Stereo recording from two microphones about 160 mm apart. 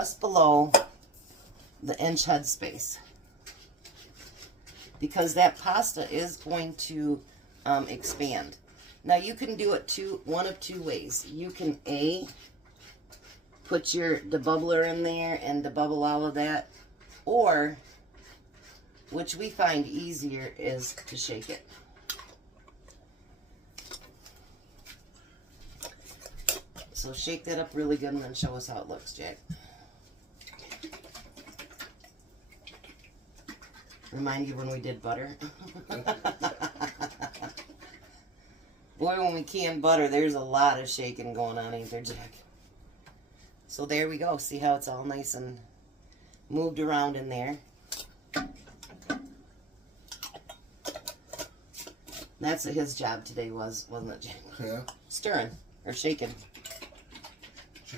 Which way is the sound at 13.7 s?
30° right (ahead or behind).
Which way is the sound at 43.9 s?
50° right (ahead or behind).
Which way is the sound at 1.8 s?
40° right (ahead or behind).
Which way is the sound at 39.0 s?
45° right (ahead or behind).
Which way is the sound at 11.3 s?
35° right (ahead or behind).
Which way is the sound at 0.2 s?
45° right (ahead or behind).